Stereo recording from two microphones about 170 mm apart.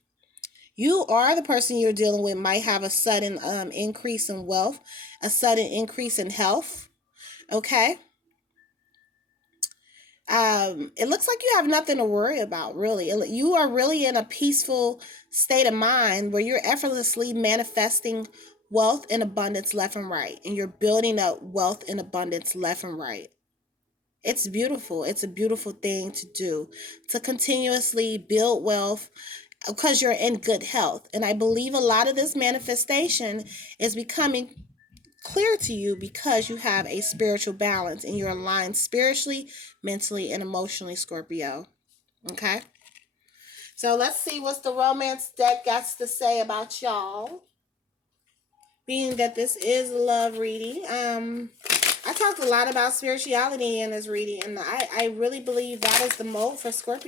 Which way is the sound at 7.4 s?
60° right (ahead or behind).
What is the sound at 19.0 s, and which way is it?
A woman's voice, 60° right (ahead or behind).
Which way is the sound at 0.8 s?
60° right (ahead or behind).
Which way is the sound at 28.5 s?
60° right (ahead or behind).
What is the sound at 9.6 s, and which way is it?
Speech, 60° right (ahead or behind).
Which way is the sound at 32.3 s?
35° right (ahead or behind).